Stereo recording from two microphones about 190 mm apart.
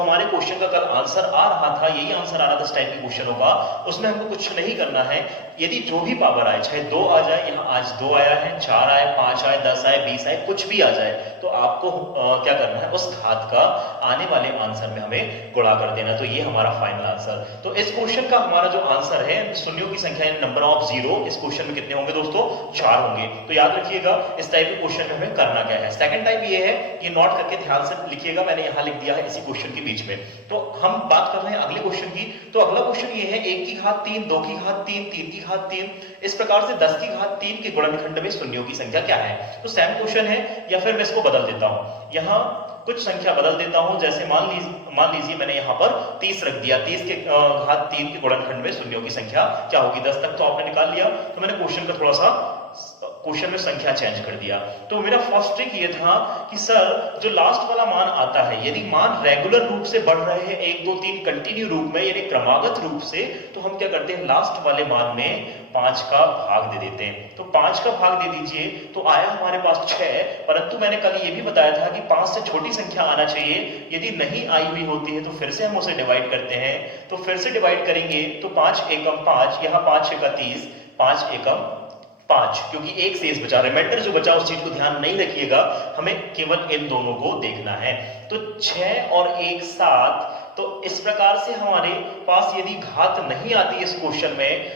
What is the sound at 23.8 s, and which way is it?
A man's voice, 55° right (ahead or behind).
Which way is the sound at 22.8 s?
50° right (ahead or behind).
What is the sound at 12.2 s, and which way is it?
A man's voice, 55° right (ahead or behind).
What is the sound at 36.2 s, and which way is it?
A man's voice, 55° right (ahead or behind).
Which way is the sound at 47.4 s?
55° right (ahead or behind).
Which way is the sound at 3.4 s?
55° right (ahead or behind).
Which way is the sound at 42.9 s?
55° right (ahead or behind).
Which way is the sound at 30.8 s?
55° right (ahead or behind).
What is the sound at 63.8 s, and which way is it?
A man's voice, 55° right (ahead or behind).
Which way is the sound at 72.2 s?
55° right (ahead or behind).